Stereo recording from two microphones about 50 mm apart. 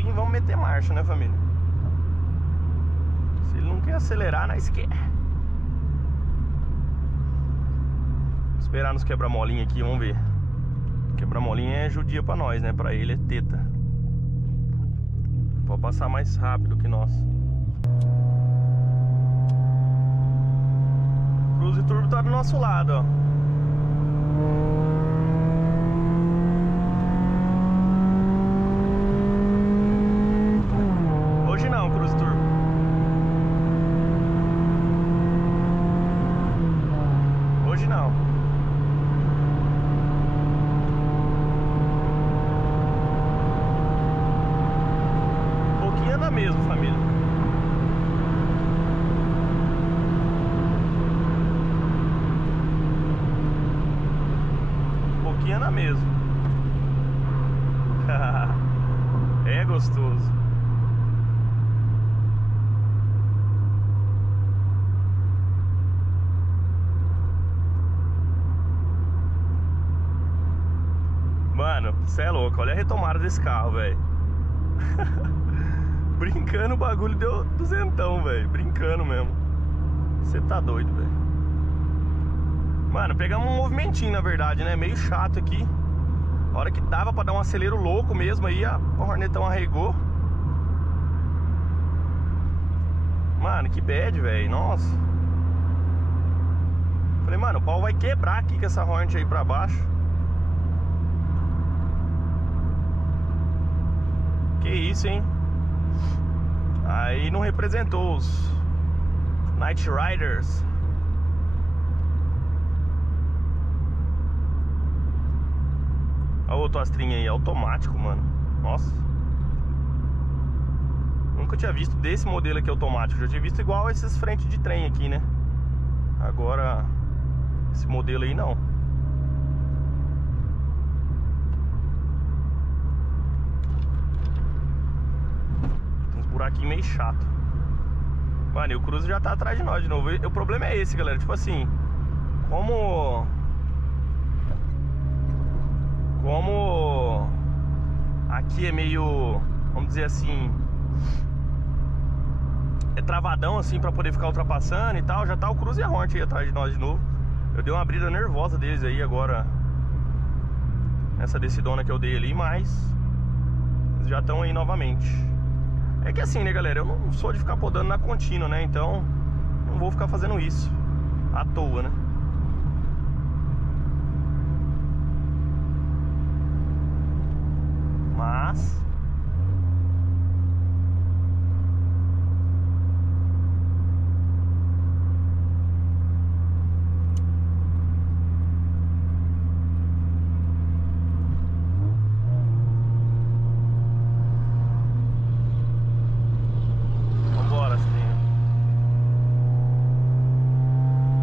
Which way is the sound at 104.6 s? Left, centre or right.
Centre.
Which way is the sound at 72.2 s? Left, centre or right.
Centre.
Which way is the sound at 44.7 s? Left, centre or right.
Left.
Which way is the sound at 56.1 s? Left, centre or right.
Centre.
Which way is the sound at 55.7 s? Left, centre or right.
Centre.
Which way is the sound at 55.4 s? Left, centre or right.
Centre.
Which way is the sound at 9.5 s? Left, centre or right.
Centre.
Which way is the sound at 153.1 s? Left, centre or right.
Centre.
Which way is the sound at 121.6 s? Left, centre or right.
Centre.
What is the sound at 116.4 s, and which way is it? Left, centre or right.
Speech, centre.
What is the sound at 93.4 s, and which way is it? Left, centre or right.
Speech, centre.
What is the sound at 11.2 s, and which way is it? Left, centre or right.
Speech, centre.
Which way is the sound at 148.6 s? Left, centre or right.
Centre.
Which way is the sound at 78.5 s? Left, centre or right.
Centre.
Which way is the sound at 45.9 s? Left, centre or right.
Centre.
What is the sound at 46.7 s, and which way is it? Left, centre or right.
Vehicle, centre.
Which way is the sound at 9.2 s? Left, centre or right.
Centre.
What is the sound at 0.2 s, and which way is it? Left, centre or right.
Vehicle, centre.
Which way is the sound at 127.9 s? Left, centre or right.
Centre.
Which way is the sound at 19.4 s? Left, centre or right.
Centre.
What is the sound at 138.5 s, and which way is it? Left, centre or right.
Speech, centre.